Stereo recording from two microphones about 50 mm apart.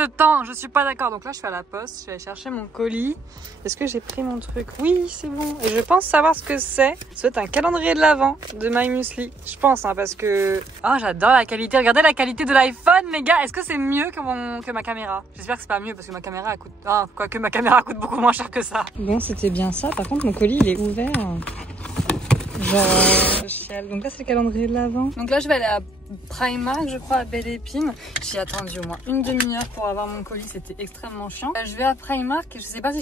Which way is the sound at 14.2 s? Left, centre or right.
Right.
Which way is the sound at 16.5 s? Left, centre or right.
Right.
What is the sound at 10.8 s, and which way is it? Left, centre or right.
A woman's voice, right.